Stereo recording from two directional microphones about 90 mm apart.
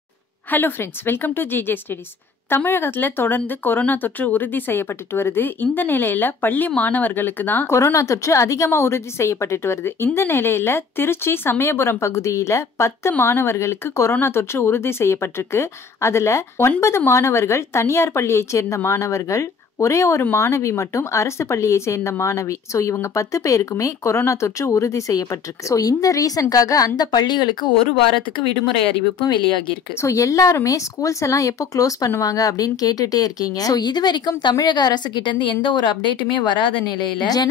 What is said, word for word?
Hello friends, welcome to GJ studies. தமிழகத்தில் தொடர்ந்து corona தொற்று உறுதி செய்யப்பட்டுட்டு வருது. இந்த நிலையில பள்ளி மாணவர்களுக்கு தான் கொரோனா தொற்று அதிகமா உறுதி செய்யப்பட்டுட்டு வருது. இந்த நிலையில திருச்சி சமயபுரம் பகுதியில பத்து மாணவர்களுக்கு கொரோனா தொற்று உறுதி செய்யப்பட்டிருக்கு. அதுல ஒன்பது மாணவர்கள் தனியார் பள்ளியை சேர்ந்த மாணவர்கள், ஒரே ஒரு மாணவி மட்டும் அரசு பள்ளியை சேர்ந்த மாணவி. சோ இவங்க பத்து பேருக்குமே கொரோனா தொற்று உறுதி செய்யப்பட்டிருக்கு. சோ இந்த ரீசனுக்காக அந்த பள்ளிகளுக்கு ஒரு வாரத்துக்கு விடுமுறை அறிவிப்பும் வெளியாகி இருக்கு. சோ எல்லாருமே ஸ்கூல்ஸ் எல்லாம் எப்போ க்ளோஸ் பண்ணுவாங்க அப்படின்னு கேட்டுட்டே இருக்கீங்க. சோ இது வரைக்கும் தமிழக அரசு கிட்ட இருந்து எந்த ஒரு அப்டேட்டுமே வராத நிலையில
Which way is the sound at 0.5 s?
20° left (ahead or behind).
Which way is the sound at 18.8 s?
35° left (ahead or behind).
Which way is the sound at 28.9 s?
65° left (ahead or behind).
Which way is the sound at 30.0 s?
35° left (ahead or behind).